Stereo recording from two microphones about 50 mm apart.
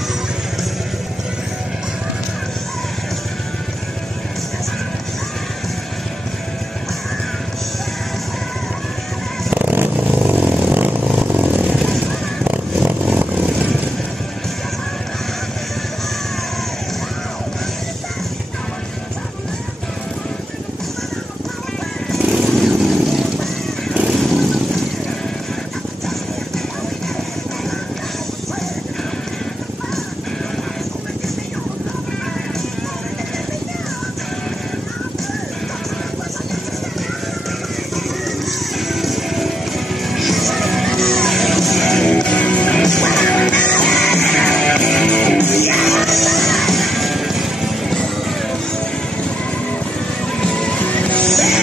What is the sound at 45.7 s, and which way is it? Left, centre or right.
Music, centre.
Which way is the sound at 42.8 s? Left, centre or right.
Centre.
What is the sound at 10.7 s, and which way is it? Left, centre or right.
Vehicle, right.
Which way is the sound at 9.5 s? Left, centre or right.
Right.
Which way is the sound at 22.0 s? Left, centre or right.
Centre.